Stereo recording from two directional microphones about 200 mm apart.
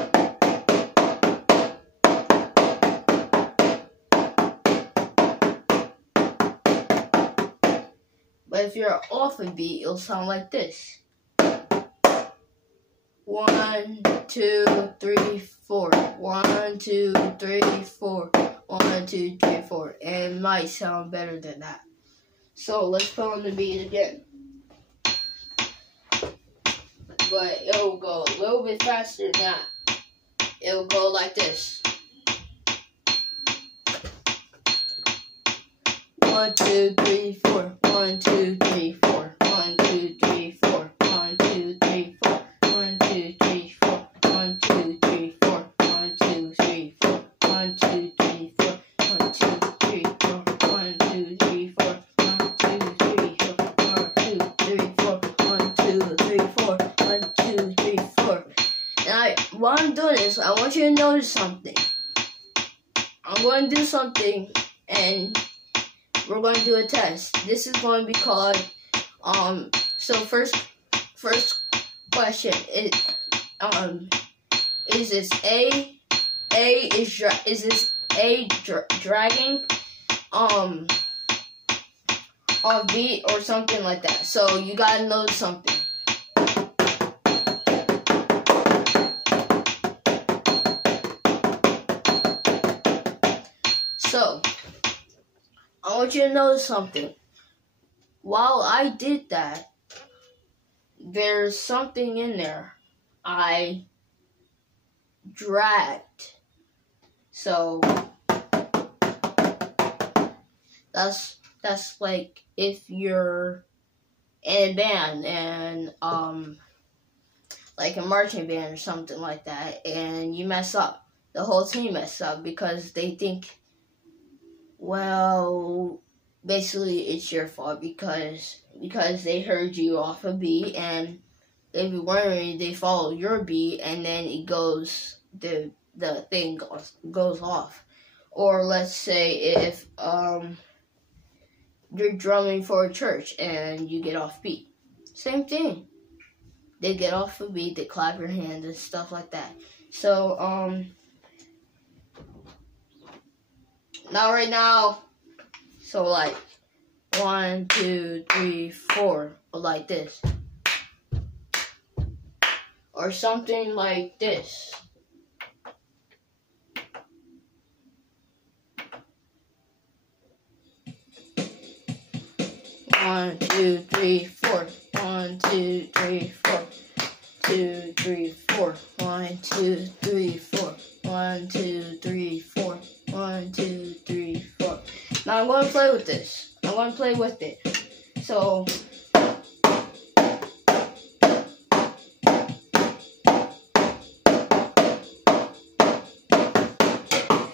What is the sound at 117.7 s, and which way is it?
Speech, 10° right (ahead or behind).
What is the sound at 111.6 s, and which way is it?
Speech, 15° right (ahead or behind).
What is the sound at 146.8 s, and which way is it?
Speech, 10° right (ahead or behind).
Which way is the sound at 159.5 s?
10° right (ahead or behind).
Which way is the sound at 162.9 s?
10° left (ahead or behind).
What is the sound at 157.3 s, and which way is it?
Speech, 10° right (ahead or behind).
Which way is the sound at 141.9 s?
15° right (ahead or behind).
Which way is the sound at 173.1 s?
5° right (ahead or behind).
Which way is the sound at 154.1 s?
10° right (ahead or behind).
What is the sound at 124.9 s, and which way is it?
Speech, 15° right (ahead or behind).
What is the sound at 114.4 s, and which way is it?
Speech, 10° right (ahead or behind).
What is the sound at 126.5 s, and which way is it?
Speech, 15° right (ahead or behind).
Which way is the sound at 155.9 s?
5° right (ahead or behind).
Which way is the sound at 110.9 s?
10° right (ahead or behind).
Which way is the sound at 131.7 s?
10° right (ahead or behind).